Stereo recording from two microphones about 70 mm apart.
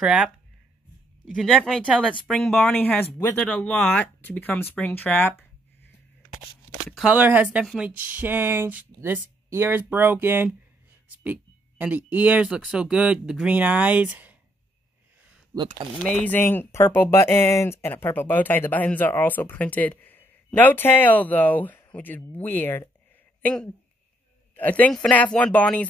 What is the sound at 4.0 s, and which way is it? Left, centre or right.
Speech, left.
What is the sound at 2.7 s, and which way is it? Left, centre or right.
Speech, left.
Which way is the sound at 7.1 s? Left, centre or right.
Right.